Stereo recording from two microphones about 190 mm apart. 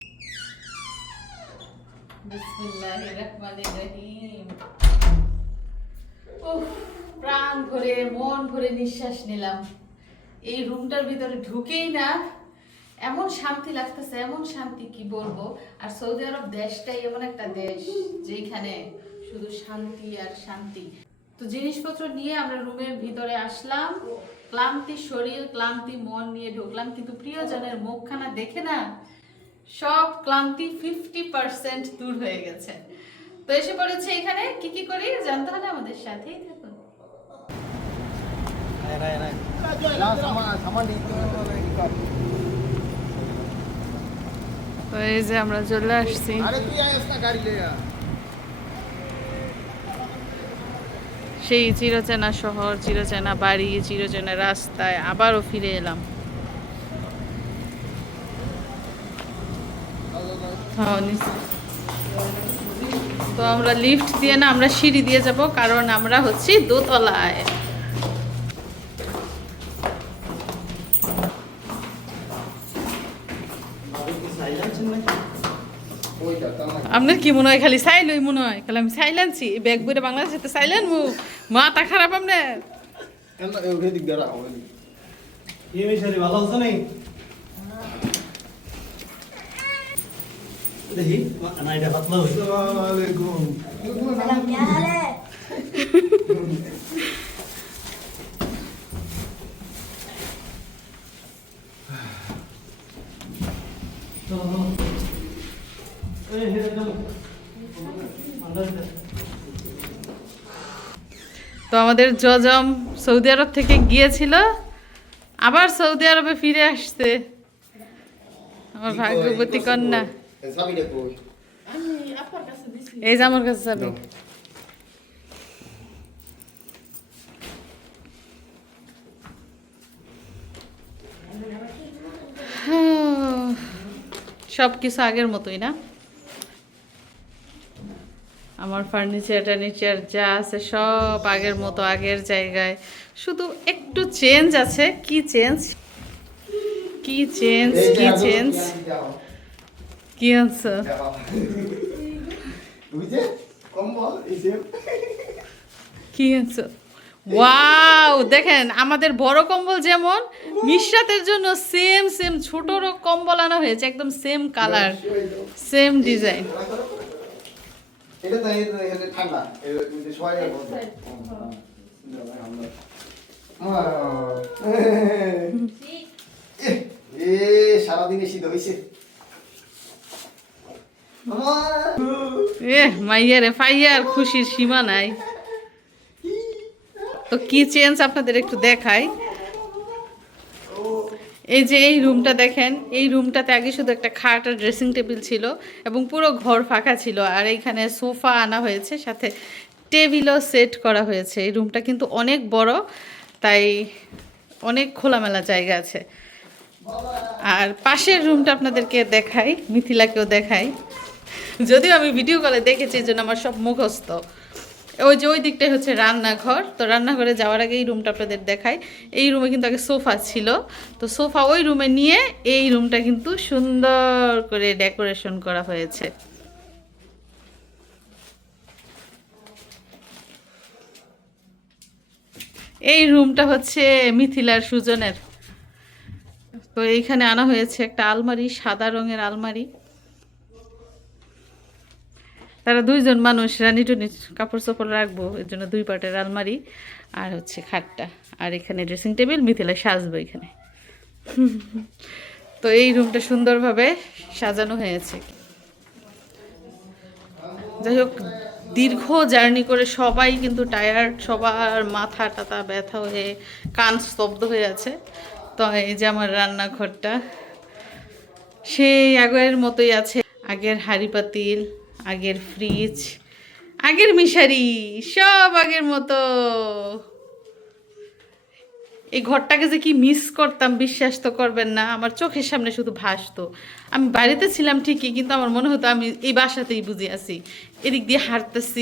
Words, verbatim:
বিসমিল্লাহিররহমানিররহিম। উফ, প্রাণ ভরে মন ভরে নিঃশ্বাস নিলাম। এই রুমটার ভিতরে ঢুকেই না এমন শান্তি লাগতেছে, এমন শান্তি কি বলবো। আর সৌদি আরব দেশটাই এমন একটা দেশ যেখানে শুধু শান্তি আর শান্তি। তো জিনিসপত্র নিয়ে আমরা রুমের ভিতরে আসলাম, ক্লান্তি শরীর ক্লান্তি মন নিয়ে ঢুকলাম, কিন্তু প্রিয়জনের মুখখানা দেখে না সব ক্লান্তি ফিফটি পার্সেন্ট দূর হয়ে গেছে। তো এসে পড়েছে এখানে, কি কি করি জানতে হলে আমাদের সাথেই থাকুন। তো এই যে আমরা চলে আসছি, সেই চিরচেনা শহর, চিরচেনা বাড়ি, চিরচেনা রাস্তায় আবারও ফিরে এলাম। তো আমরা লিফট দিয়ে না, আমরা সিঁড়ি দিয়ে যাব, কারণ আমরা হচ্ছি দোতলায়। আপনার কি মনে হয় খালি সাইলই মনে হয়? খালি আমি সাইলেন্সি ব্যাগ বইটা বাংলাদেশে তো সাইলেন্ট মু মাথা খারাপ আপনার। ভালো আছে নাই দেখি না, এটা পাতলা হইছে। আসসালামু আলাইকুম। সালাম, কি হাল है? তো এই হেরদম তো আমাদের জজম সৌদি আরব থেকে গিয়েছিল, আবার সৌদি আরবে ফিরে আসছে। আমার ভাগ্যবতী কন্যা। এই যে আমার কাছে চাবি। সব কিছু আগের মতোই না, আমার ফার্নিচার টার্নিচার যা আছে সব আগের মতো, আগের জায়গায়, শুধু একটু চেঞ্জ আছে। কি চেঞ্জ কি চেঞ্জ কি চেঞ্জ কি আছে? কি আছে? ওয়াও, দেখেন আমাদের বড় কম্বল যেমন, মিশরাতের জন্য সেম সেম ছোটর কম্বল আনা হয়েছে, একদম সেম কালার, সেম ডিজাইন। এটা তো এখানে ঠান্ডা, এর মধ্যে শোয়া যায়। এ সারা দিনে শীত হইছে। এ মাইয়ারে ফাইয়ার খুশির সীমা নাই। তো কি চেঞ্জ আপনাদের একটু দেখাই। এই যে এই রুমটা দেখেন, এই রুমটাতে আগে শুধু একটা খাট আর ড্রেসিং টেবিল ছিল এবং পুরো ঘর ফাঁকা ছিল, আর এইখানে সোফা আনা হয়েছে, সাথে টেবিলও সেট করা হয়েছে। এই রুমটা কিন্তু অনেক বড়, তাই অনেক খোলামেলা জায়গা আছে। আর পাশের রুমটা আপনাদেরকে দেখাই, মিথিলাকেও দেখাই, যদিও আমি ভিডিও কলে দেখেছি, এই জন্য আমার সব মুখস্থ। ওই যে ওই দিকটাই হচ্ছে রান্নাঘর। তো রান্নাঘরে যাওয়ার আগে এই রুমটা আপনাদের দেখাই। এই রুমে কিন্তু আগে সোফা ছিল, তো সোফা ওই রুমে নিয়ে এই রুমটা কিন্তু সুন্দর করে ডেকোরেশন করা হয়েছে। এই রুমটা হচ্ছে মিথিলার সুজনের। তো এইখানে আনা হয়েছে একটা আলমারি, সাদা রঙের আলমারি। তারা দুইজন মানুষ, রানি টুনি কাপড় চোপড় রাখবো, এর জন্য দুই পাটের আলমারি, আর হচ্ছে খাটটা, আর এখানে ড্রেসিং টেবিল। মিথিলা সাজবো এখানে। তো এই রুমটা সুন্দরভাবে সাজানো হয়েছে। যাই হোক, দীর্ঘ জার্নি করে সবাই কিন্তু টায়ার্ড, সবার মাথা টাথা ব্যথা হয়ে কান স্তব্ধ হয়ে আছে। তো এই যে আমার রান্নাঘরটা সেই আগের মতোই আছে, আগের হাঁড়ি পাতিল, আগের ফ্রিজ, আগের মিশারি, সব আগের মতো। এই ঘরটাকে যে কি মিস করতাম বিশ্বাস তো করবেন না, আমার চোখের সামনে শুধু ভাসতো। আমি বাড়িতে ছিলাম ঠিকই, কিন্তু আমার মনে হতো আমি এই বাসাতেই বুঝে আছি, এদিক দিয়ে হাঁটতেছি।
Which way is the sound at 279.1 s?
Centre (ahead or behind).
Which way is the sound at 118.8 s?
Centre (ahead or behind).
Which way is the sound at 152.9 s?
15° left (ahead or behind).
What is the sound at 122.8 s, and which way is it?
A woman's voice, 5° left (ahead or behind).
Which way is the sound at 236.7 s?
Centre (ahead or behind).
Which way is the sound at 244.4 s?
5° left (ahead or behind).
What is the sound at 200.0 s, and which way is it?
A woman's voice, centre (ahead or behind).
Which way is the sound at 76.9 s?
Centre (ahead or behind).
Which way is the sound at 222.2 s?
Centre (ahead or behind).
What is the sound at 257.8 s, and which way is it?
Speech, centre (ahead or behind).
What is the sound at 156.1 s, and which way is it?
A woman's voice, centre (ahead or behind).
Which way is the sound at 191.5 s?
Centre (ahead or behind).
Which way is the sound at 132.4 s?
5° left (ahead or behind).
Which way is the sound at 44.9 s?
Centre (ahead or behind).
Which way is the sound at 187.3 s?
Centre (ahead or behind).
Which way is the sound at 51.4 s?
5° right (ahead or behind).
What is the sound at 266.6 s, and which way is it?
A woman's voice, centre (ahead or behind).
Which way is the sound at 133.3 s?
5° left (ahead or behind).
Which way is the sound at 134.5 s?
Centre (ahead or behind).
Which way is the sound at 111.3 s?
Centre (ahead or behind).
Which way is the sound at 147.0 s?
5° left (ahead or behind).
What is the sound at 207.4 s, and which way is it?
A woman's voice, centre (ahead or behind).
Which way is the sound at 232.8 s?
5° left (ahead or behind).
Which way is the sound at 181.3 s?
Centre (ahead or behind).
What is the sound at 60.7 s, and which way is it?
A woman's voice, centre (ahead or behind).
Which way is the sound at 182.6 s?
5° left (ahead or behind).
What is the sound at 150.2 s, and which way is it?
A woman's voice, centre (ahead or behind).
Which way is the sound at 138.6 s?
10° right (ahead or behind).